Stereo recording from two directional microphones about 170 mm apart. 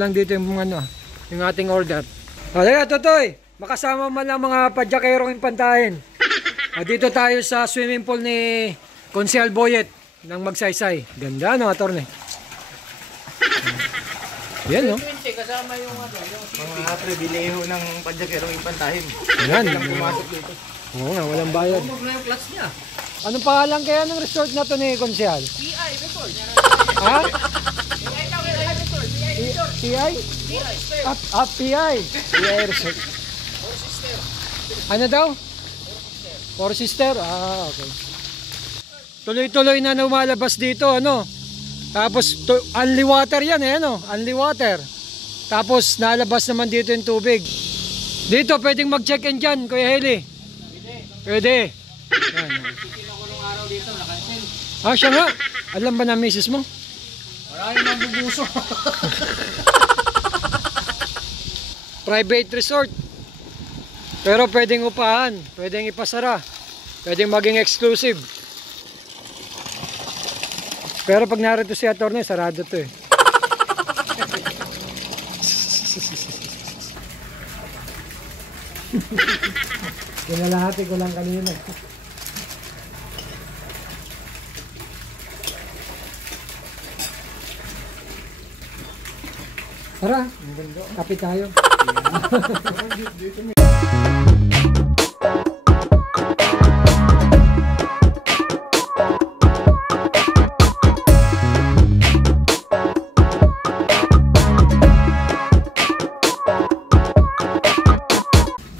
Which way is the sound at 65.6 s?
10° right (ahead or behind).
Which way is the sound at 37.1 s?
20° left (ahead or behind).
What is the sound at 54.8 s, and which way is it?
Speech, 5° right (ahead or behind).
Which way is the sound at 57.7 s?
Centre (ahead or behind).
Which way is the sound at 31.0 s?
Centre (ahead or behind).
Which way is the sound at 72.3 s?
Centre (ahead or behind).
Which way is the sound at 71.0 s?
Centre (ahead or behind).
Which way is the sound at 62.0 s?
Centre (ahead or behind).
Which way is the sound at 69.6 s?
40° right (ahead or behind).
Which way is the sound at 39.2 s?
5° right (ahead or behind).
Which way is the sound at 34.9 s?
15° left (ahead or behind).